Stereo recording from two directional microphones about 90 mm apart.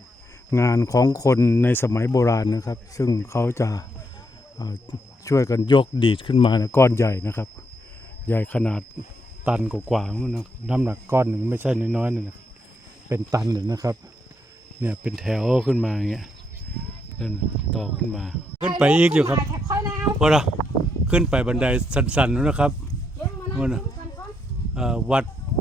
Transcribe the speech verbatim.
งานของคนในสมัยโบราณนะครับซึ่งเขาจะช่วยกันยกดีดขึ้นมานะก้อนใหญ่นะครับใหญ่ขนาดตันกว่าๆนะน้ำหนักก้อนหนึ่งไม่ใช่น้อยๆนะเป็นตันเลยนะครับเนี่ยเป็นแถวขึ้นมาอย่างเงี้ยเดินต่อขึ้นมาขึ้นไปอีกอยู่ครับพอละขึ้นไปบันไดสันๆนะครับนู่นนะวัด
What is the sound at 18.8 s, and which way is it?
Speech, 10° right (ahead or behind).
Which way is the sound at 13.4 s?
45° right (ahead or behind).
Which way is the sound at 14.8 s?
15° right (ahead or behind).